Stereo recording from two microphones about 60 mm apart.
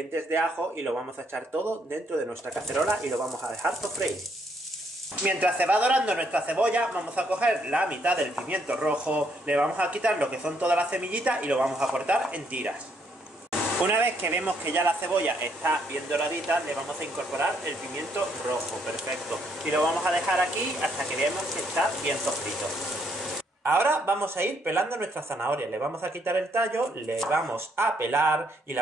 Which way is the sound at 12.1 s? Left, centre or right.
Right.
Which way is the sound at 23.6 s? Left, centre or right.
Right.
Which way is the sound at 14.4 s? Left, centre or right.
Right.